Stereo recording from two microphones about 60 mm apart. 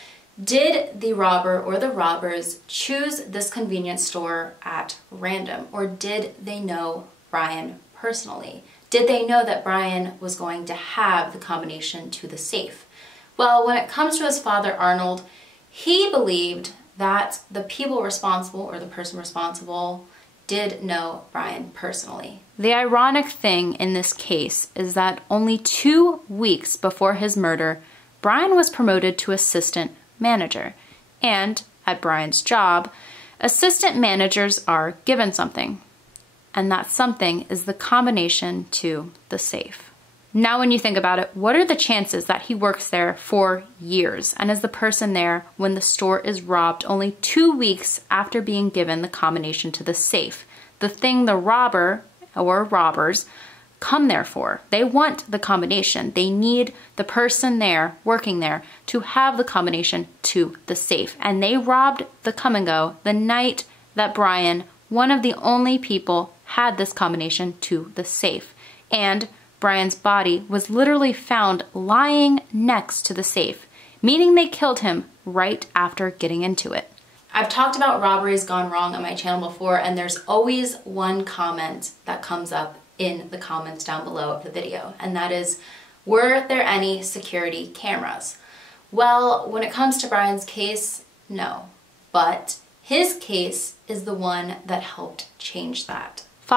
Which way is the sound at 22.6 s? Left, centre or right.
Left.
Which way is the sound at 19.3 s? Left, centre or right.
Centre.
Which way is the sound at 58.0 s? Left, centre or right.
Left.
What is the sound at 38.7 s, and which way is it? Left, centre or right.
Speech, left.